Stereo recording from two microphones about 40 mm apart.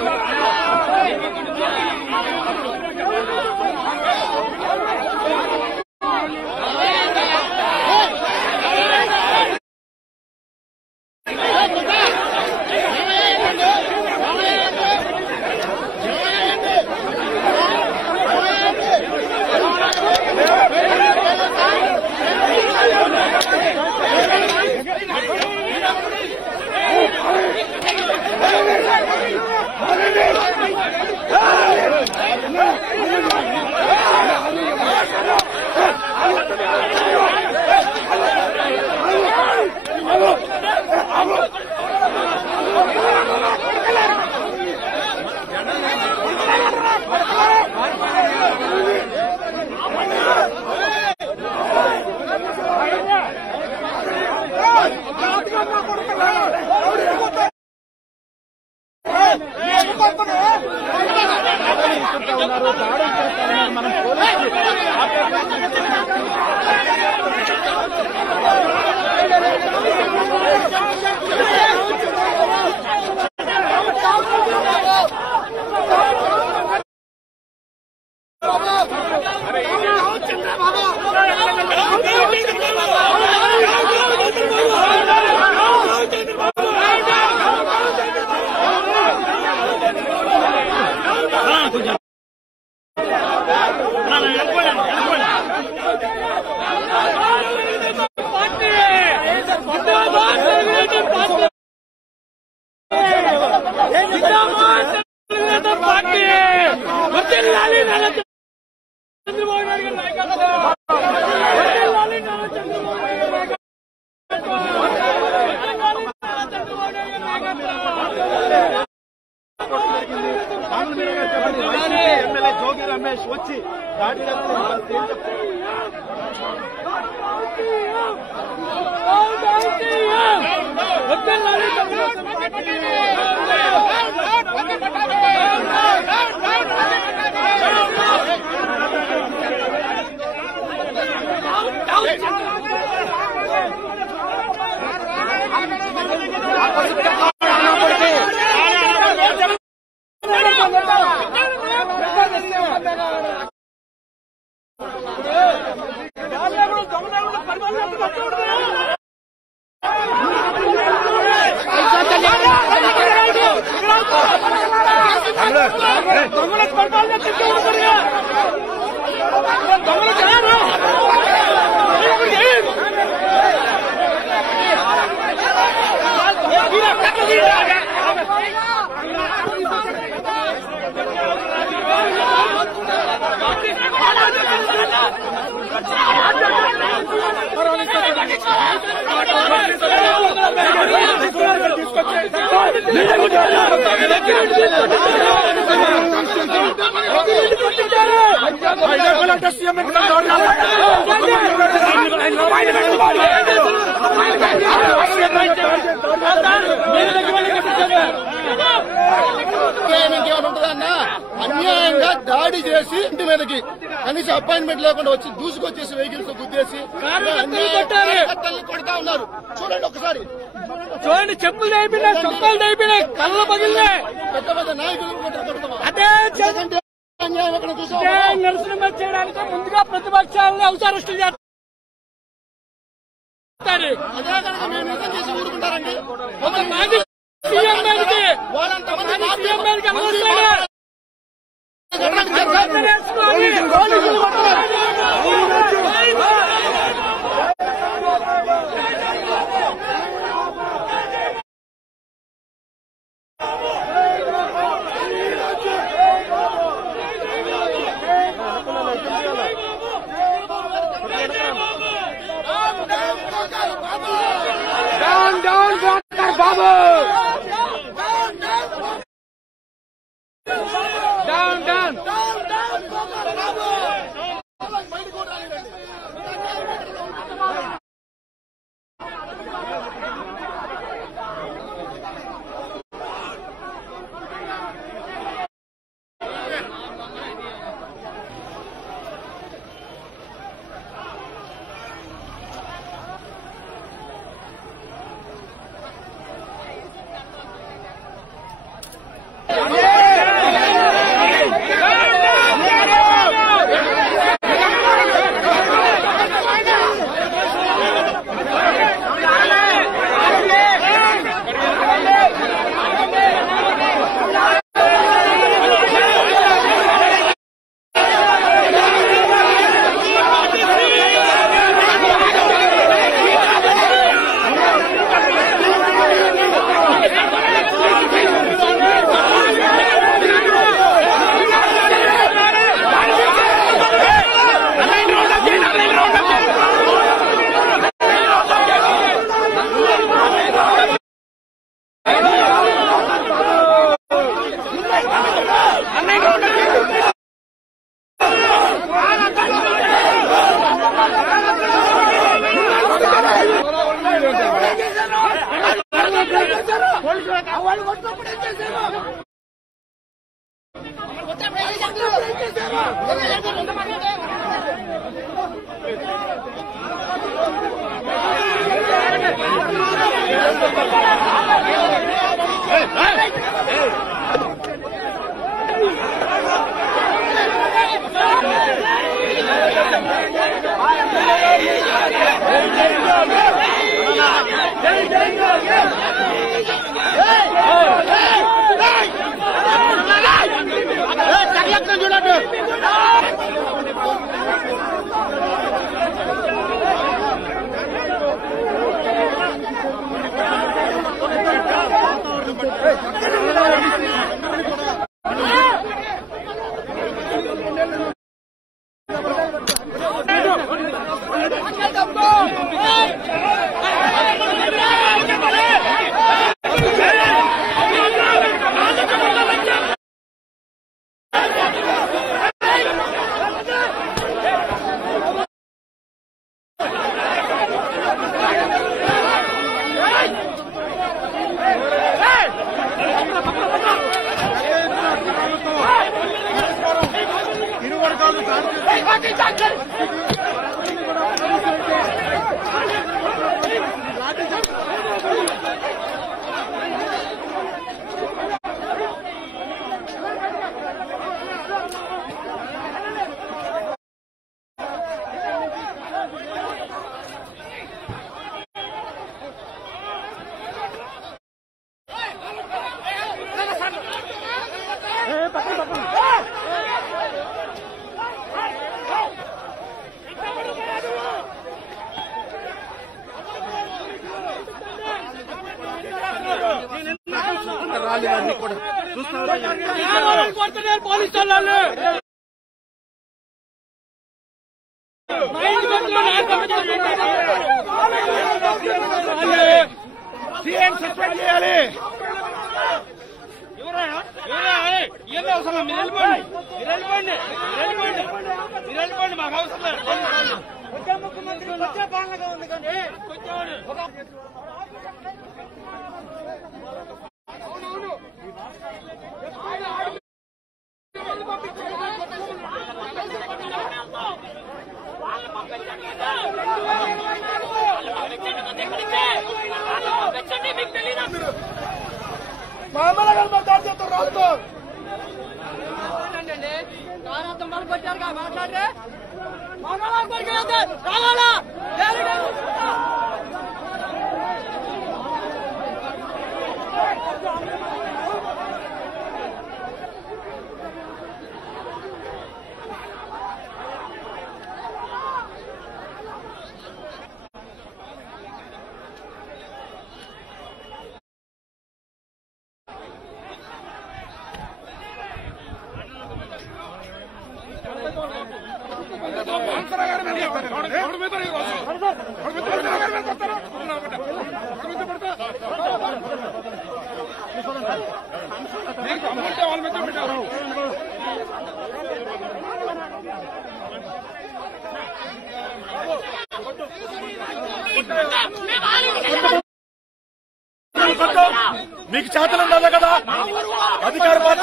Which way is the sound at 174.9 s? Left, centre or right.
Right.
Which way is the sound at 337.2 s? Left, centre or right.
Left.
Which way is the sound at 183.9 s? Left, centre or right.
Left.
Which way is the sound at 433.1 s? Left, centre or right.
Left.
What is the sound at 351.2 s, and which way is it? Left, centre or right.
Chatter, left.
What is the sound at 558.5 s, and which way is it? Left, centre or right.
Chatter, right.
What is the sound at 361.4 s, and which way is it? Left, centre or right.
Chatter, left.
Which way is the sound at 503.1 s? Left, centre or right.
Right.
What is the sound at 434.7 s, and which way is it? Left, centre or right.
Chatter, right.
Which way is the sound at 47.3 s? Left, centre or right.
Right.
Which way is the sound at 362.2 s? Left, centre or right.
Right.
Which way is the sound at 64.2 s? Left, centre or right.
Right.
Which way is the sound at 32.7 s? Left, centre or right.
Left.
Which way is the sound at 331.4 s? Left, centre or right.
Left.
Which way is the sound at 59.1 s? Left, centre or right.
Left.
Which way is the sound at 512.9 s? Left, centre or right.
Left.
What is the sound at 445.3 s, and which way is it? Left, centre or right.
Chatter, left.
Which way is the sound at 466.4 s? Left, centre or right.
Left.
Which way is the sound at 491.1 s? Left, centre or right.
Left.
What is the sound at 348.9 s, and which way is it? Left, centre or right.
Chatter, left.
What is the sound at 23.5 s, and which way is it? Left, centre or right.
Chatter, right.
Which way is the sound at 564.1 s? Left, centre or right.
Left.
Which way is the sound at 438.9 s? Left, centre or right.
Left.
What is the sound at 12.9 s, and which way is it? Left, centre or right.
Chatter, right.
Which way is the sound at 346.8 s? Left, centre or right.
Left.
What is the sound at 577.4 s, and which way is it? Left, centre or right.
Chatter, left.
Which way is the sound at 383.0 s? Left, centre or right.
Right.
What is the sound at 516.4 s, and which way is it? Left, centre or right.
Chatter, left.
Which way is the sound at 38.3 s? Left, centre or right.
Left.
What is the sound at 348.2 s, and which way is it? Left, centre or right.
Crowd, left.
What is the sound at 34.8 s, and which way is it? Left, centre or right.
Chatter, right.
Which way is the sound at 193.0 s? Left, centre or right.
Right.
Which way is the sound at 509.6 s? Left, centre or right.
Left.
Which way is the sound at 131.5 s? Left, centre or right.
Left.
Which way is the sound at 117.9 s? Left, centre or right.
Left.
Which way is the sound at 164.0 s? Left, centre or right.
Left.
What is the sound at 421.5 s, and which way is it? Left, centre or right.
Chatter, left.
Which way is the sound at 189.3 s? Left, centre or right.
Right.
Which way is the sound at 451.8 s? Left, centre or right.
Right.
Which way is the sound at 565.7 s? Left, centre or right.
Left.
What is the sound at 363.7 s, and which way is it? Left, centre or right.
Chatter, right.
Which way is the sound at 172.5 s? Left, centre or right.
Right.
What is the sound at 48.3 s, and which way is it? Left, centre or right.
Chatter, left.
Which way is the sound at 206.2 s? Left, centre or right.
Right.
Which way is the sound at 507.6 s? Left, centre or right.
Right.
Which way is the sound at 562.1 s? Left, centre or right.
Right.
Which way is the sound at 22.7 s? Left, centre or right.
Right.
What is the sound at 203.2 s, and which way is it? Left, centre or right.
Chatter, right.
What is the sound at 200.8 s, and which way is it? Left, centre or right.
Chatter, right.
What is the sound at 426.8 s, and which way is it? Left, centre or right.
Chatter, right.